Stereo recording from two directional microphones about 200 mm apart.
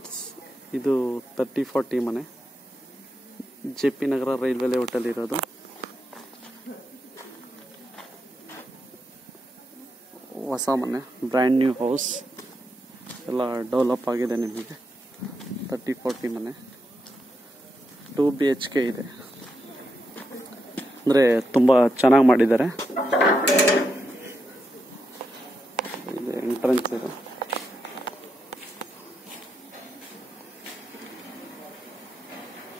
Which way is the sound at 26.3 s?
15° right (ahead or behind).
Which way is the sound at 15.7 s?
15° right (ahead or behind).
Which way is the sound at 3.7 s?
Centre (ahead or behind).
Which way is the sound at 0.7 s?
Centre (ahead or behind).